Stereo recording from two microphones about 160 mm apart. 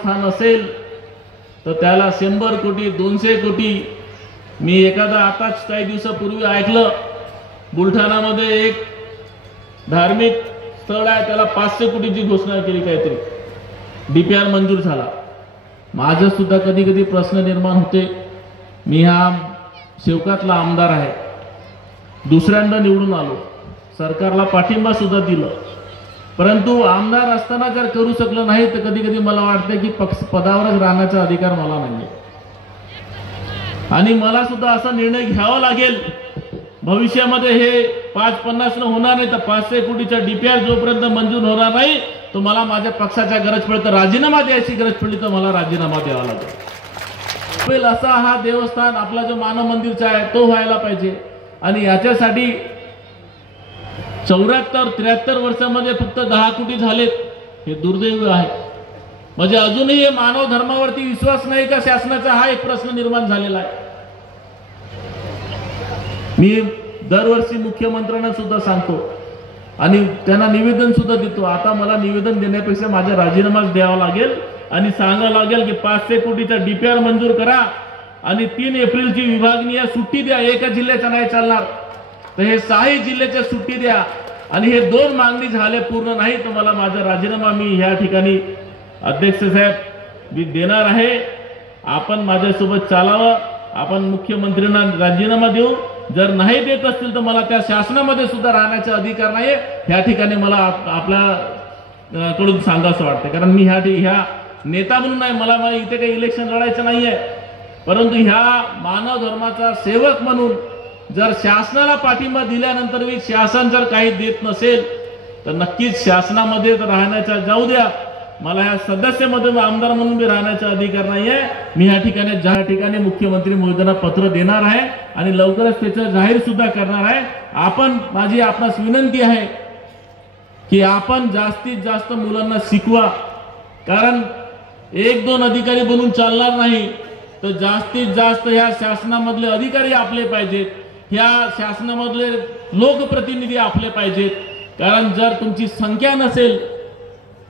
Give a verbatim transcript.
स्थान असेल तर त्याला शंभर कोटी दोनशे कोटी। मी एखादा आताच काही दिवसापूर्वी ऐकलं बुलढाणामध्ये एक धार्मिक स्थळ आहे त्याला पाचशे कोटीची घोषणा केली, काहीतरी डीपीआर मंजूर झाला। माझं सुद्धा कधी कधी प्रश्न निर्माण होते, मी हा शेवकातला आमदार आहे, दुसऱ्यांदा निवडून आलो, सरकारला पाठिंबा सुद्धा दिलं, परंतु आमदार असताना जर करू शकलो नाही तर कधी कधी मला वाटतं की पक्ष पदावरच राहण्याचा अधिकार मला नाही आणि मला सुद्धा असा निर्णय घ्यावा लागेल भविष्यामध्ये हे पाच पन्नास न होणार नाही तर पाचशे कोटीचा डीपीआर जोपर्यंत मंजूर होणार नाही तो मला माझ्या पक्षाच्या गरज पडली तर राजीनामा द्यायची गरज पडली तर मला राजीनामा द्यावा लागेल। असा हा देवस्थान आपला जो मानव मंदिरचा आहे तो व्हायला पाहिजे आणि याच्यासाठी चौऱ्याहत्तर त्र्याहत्तर वर्षामध्ये फक्त दहा कोटी झालेत, हे दुर्दैव आहे। म्हणजे अजूनही मानव धर्मावरती विश्वास नाही का शासनाचा, हा एक प्रश्न निर्माण झालेला आहे। मी दरवर्षी मुख्यमंत्र्यांना सुद्धा सांगतो आणि त्यांना निवेदन सुद्धा देतो, आता मला निवेदन देण्यापेक्षा माझा राजीनामाच द्यावा लागेल आणि सांगावं लागेल की पाचशे कोटीचा डीपीआर मंजूर करा आणि तीन एप्रिलची विभागीय सुट्टी द्या, एका जिल्ह्याचा नाही चालणार तर हे सहा जिल्ह्याच्या सुट्टी द्या आणि हे दोन मागणी झाले पूर्ण नाही तर मला माझा राजीनामा मी ह्या ठिकाणी अध्यक्ष साहेब मी देणार आहे। आपण माझ्यासोबत चालावं, आपण मुख्यमंत्र्यांना राजीनामा देऊ, जर नाही देत असतील तर मला त्या शासनामध्ये सुद्धा राहण्याचा अधिकार नाही, ह्या ठिकाणी मला आपल्या कडून सांगावंसं वाटतं। कारण मी ह्या ह्या नेता म्हणून नाही, मला इथे काही इलेक्शन लढायचं नाहीये, परंतु ह्या मानव धर्माचा सेवक म्हणून जर शासनाला पाठिंबा दिल्यानंतर मी शासन जर काही देत नसेल तर नक्कीच शासनामध्ये राहण्याचा जाऊ द्या, मला या सदस्यामध्ये आमदार म्हणून मी राहण्याचा अधिकार नाहीये। मी ह्या ठिकाणी ज्या ठिकाणी मुख्यमंत्री महोदयांना पत्र देणार आहे आणि लवकरच त्याचं जाहीर सुद्धा करणार आहे। आपण माझी आपणास विनंती आहे की आपण जास्तीत जास्त मुलांना शिकवा, कारण एक दोन अधिकारी बनून चालणार नाही तर जास्तीत जास्त ह्या शासनामधले अधिकारी आपले पाहिजेत, ह्या शासनामधले लोकप्रतिनिधी आपले पाहिजेत, कारण जर तुमची संख्या नसेल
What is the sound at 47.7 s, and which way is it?
A man's voice, 45° left (ahead or behind).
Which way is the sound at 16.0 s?
45° left (ahead or behind).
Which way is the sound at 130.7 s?
45° left (ahead or behind).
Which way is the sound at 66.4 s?
45° left (ahead or behind).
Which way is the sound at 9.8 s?
40° left (ahead or behind).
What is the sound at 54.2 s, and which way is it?
A man's voice, 55° left (ahead or behind).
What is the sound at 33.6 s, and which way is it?
A man's voice, 45° left (ahead or behind).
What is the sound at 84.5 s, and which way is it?
A man's voice, 55° left (ahead or behind).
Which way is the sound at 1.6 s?
45° left (ahead or behind).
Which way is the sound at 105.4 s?
50° left (ahead or behind).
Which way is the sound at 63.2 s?
50° left (ahead or behind).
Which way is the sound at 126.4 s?
50° left (ahead or behind).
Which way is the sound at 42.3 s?
45° left (ahead or behind).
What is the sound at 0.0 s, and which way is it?
A man's voice, 40° left (ahead or behind).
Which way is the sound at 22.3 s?
45° left (ahead or behind).